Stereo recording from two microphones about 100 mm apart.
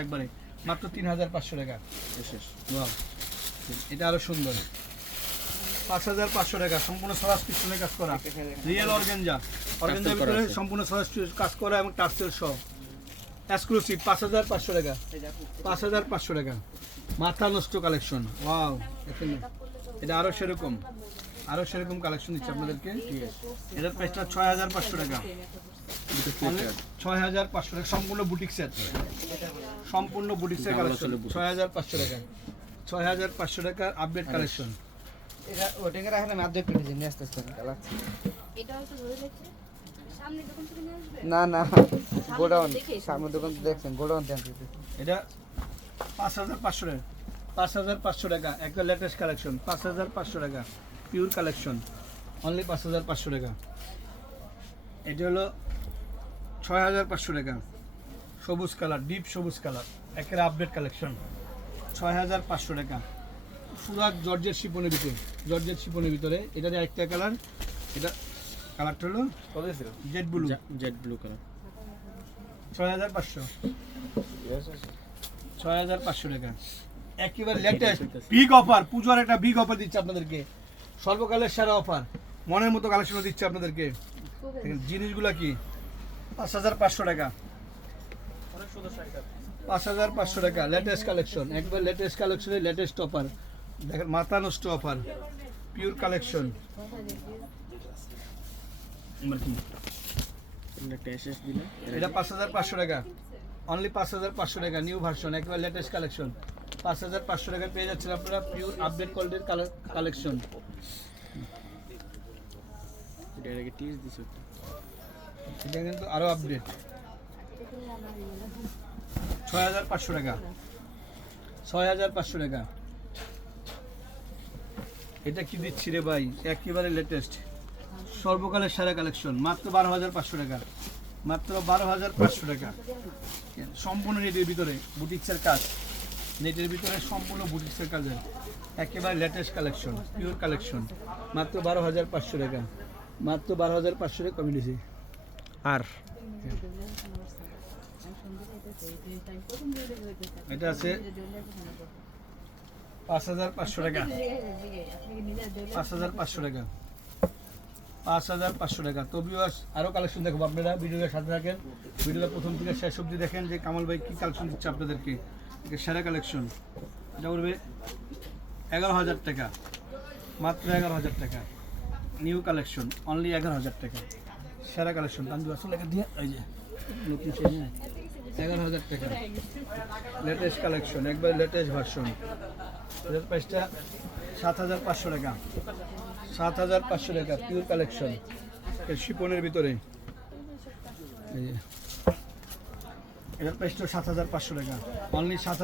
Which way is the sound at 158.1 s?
70° right (ahead or behind).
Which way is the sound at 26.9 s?
15° right (ahead or behind).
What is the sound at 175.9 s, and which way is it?
Speech, 40° right (ahead or behind).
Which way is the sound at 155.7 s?
20° right (ahead or behind).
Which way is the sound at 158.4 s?
45° right (ahead or behind).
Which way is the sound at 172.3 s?
5° right (ahead or behind).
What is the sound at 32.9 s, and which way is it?
Speech, 10° right (ahead or behind).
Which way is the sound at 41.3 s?
45° right (ahead or behind).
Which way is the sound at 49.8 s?
15° right (ahead or behind).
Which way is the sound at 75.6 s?
60° right (ahead or behind).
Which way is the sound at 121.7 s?
35° right (ahead or behind).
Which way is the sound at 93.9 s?
40° right (ahead or behind).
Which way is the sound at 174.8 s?
30° right (ahead or behind).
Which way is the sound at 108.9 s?
55° right (ahead or behind).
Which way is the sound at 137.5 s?
35° right (ahead or behind).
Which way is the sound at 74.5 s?
45° right (ahead or behind).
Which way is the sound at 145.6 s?
5° right (ahead or behind).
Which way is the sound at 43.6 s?
40° right (ahead or behind).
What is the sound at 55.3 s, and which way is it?
Speech, 20° right (ahead or behind).